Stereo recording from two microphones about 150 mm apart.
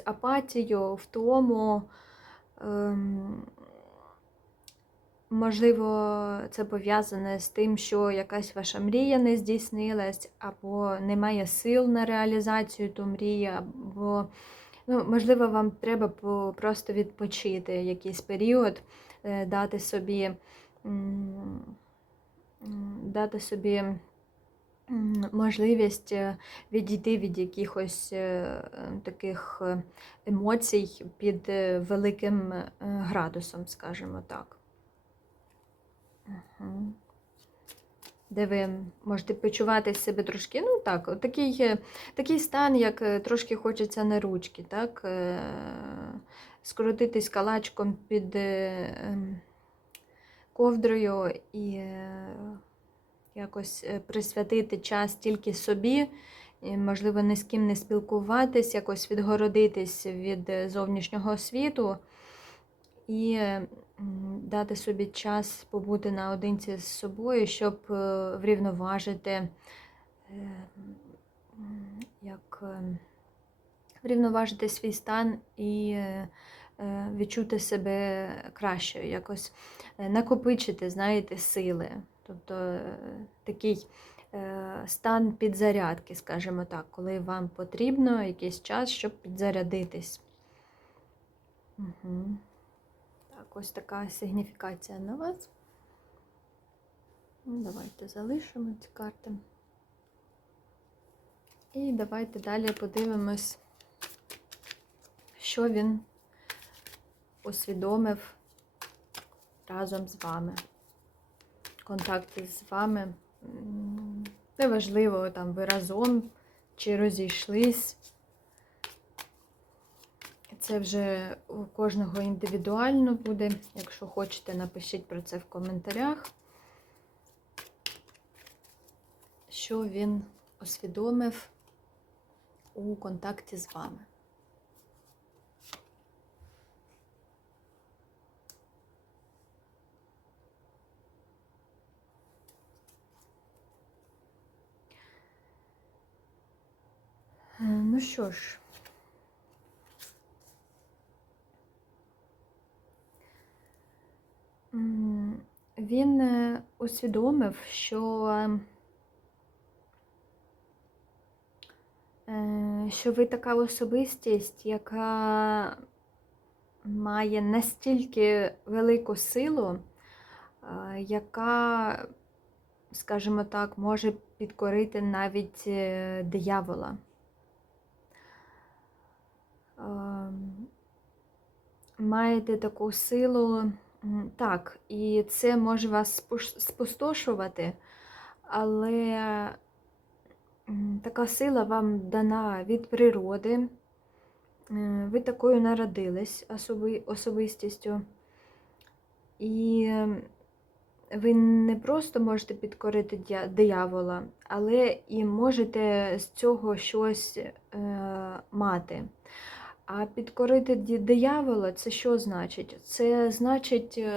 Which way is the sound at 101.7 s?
10° left (ahead or behind).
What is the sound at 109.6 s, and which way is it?
Speech, 10° left (ahead or behind).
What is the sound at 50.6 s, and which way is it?
A woman's voice, 5° left (ahead or behind).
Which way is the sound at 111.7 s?
10° left (ahead or behind).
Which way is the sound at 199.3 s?
10° left (ahead or behind).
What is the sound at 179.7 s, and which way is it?
Speech, 10° left (ahead or behind).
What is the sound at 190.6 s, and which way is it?
Speech, 10° left (ahead or behind).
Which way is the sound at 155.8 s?
10° left (ahead or behind).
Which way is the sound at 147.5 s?
10° left (ahead or behind).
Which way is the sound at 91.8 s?
5° left (ahead or behind).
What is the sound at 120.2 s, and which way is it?
Speech, 5° left (ahead or behind).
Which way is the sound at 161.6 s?
10° left (ahead or behind).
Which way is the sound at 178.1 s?
10° left (ahead or behind).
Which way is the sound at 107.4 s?
10° left (ahead or behind).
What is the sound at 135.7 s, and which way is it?
Chopping, 5° left (ahead or behind).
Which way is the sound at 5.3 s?
5° left (ahead or behind).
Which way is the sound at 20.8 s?
10° left (ahead or behind).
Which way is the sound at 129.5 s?
5° left (ahead or behind).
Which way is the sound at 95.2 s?
Centre (ahead or behind).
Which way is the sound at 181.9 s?
10° left (ahead or behind).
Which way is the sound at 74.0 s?
Centre (ahead or behind).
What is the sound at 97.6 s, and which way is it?
Speech, 25° left (ahead or behind).